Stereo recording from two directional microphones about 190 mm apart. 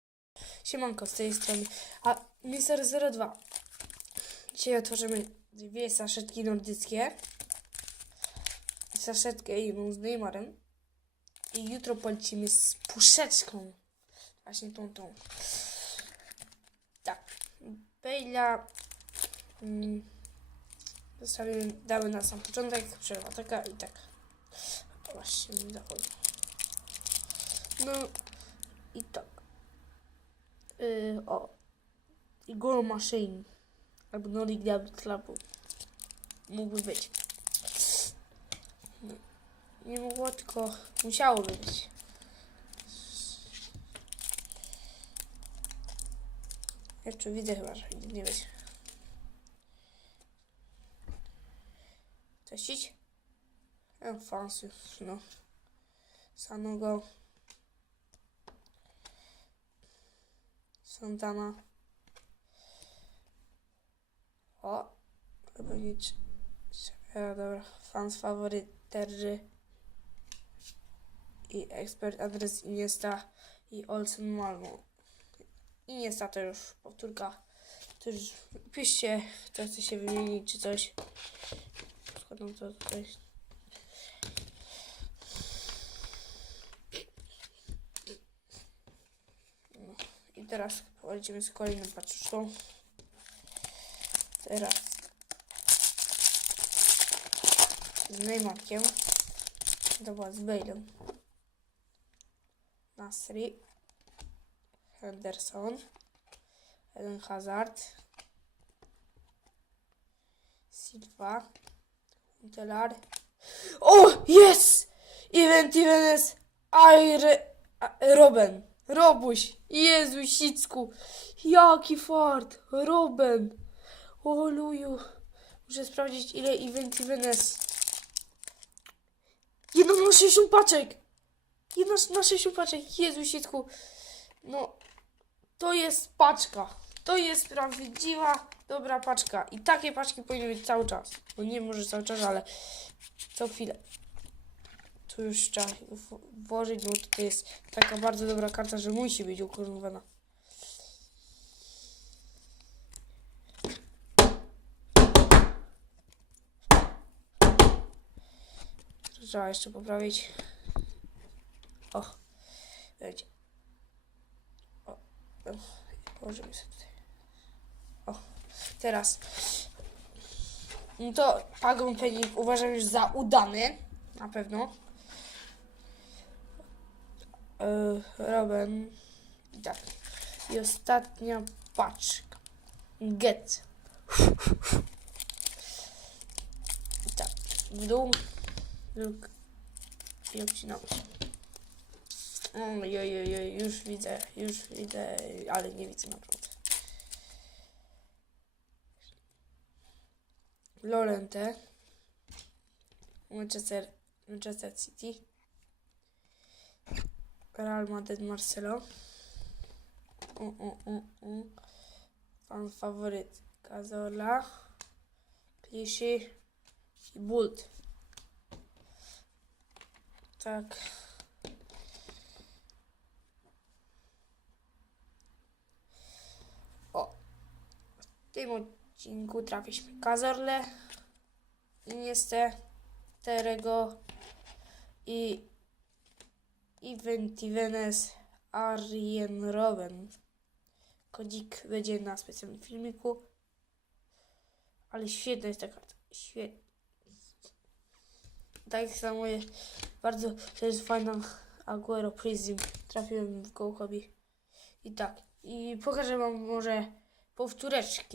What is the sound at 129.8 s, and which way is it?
A woman's voice, centre (ahead or behind).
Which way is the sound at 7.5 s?
10° left (ahead or behind).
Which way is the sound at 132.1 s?
Centre (ahead or behind).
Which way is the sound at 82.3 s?
5° left (ahead or behind).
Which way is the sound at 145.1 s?
Centre (ahead or behind).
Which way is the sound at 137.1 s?
5° left (ahead or behind).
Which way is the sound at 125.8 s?
5° right (ahead or behind).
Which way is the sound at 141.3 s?
5° right (ahead or behind).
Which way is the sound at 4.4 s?
Centre (ahead or behind).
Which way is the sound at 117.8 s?
5° right (ahead or behind).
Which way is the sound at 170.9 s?
Centre (ahead or behind).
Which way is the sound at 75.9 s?
5° right (ahead or behind).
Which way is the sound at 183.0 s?
10° right (ahead or behind).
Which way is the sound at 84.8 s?
Centre (ahead or behind).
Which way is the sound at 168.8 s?
Centre (ahead or behind).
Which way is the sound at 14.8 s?
5° right (ahead or behind).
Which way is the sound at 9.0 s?
Centre (ahead or behind).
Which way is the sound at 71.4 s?
5° right (ahead or behind).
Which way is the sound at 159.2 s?
Centre (ahead or behind).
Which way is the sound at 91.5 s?
5° right (ahead or behind).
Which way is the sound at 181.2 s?
5° right (ahead or behind).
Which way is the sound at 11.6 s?
Centre (ahead or behind).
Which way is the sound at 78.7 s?
Centre (ahead or behind).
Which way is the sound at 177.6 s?
5° right (ahead or behind).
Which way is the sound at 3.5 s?
15° left (ahead or behind).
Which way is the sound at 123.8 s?
5° right (ahead or behind).